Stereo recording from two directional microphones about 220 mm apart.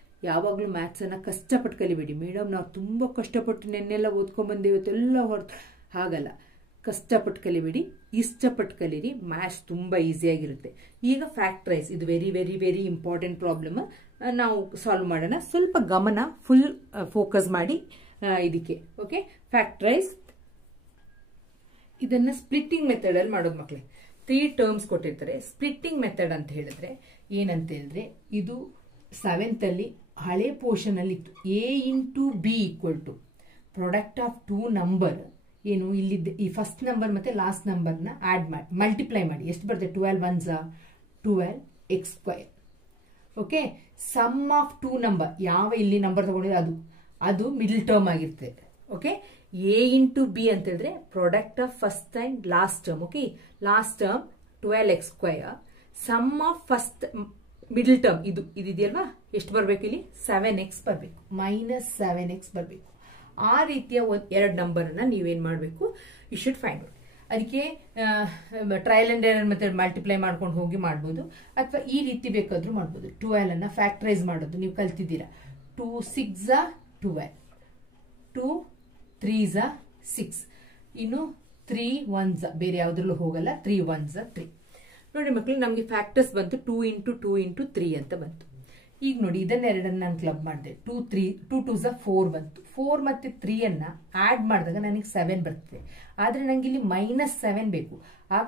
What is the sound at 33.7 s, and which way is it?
Speech, 40° right (ahead or behind).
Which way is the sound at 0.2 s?
45° right (ahead or behind).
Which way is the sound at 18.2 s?
40° right (ahead or behind).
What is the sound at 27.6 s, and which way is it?
Speech, 35° right (ahead or behind).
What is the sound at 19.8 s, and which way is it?
Speech, 30° right (ahead or behind).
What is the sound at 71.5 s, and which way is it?
A woman's voice, 40° right (ahead or behind).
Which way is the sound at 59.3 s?
50° right (ahead or behind).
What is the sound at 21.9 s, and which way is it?
A woman's voice, 40° right (ahead or behind).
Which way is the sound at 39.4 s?
40° right (ahead or behind).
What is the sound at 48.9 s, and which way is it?
Speech, 50° right (ahead or behind).